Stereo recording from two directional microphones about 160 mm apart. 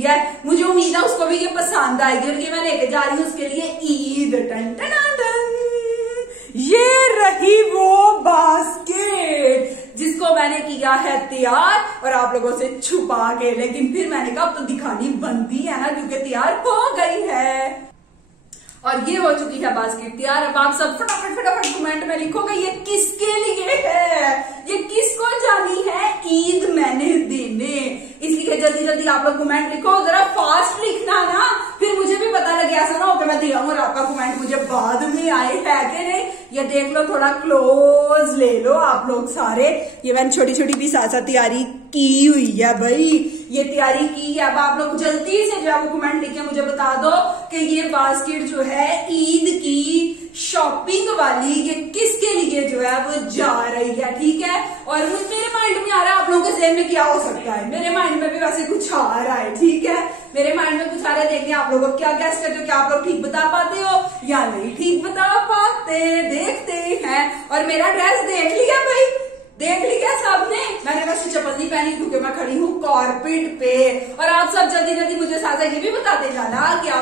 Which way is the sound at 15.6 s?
5° left (ahead or behind).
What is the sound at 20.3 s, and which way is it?
A woman's voice, 10° left (ahead or behind).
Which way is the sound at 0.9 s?
Centre (ahead or behind).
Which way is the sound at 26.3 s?
5° left (ahead or behind).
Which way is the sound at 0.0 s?
10° left (ahead or behind).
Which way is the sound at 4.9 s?
Centre (ahead or behind).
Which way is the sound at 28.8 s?
15° left (ahead or behind).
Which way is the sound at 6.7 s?
10° left (ahead or behind).